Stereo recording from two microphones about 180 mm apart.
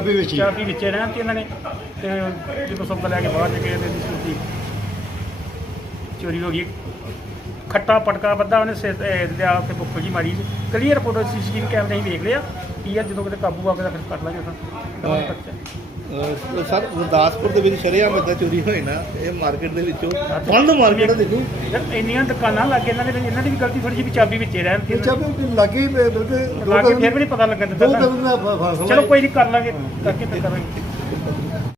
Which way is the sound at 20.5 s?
50° right (ahead or behind).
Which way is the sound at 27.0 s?
5° left (ahead or behind).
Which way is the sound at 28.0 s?
20° right (ahead or behind).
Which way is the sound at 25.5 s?
15° right (ahead or behind).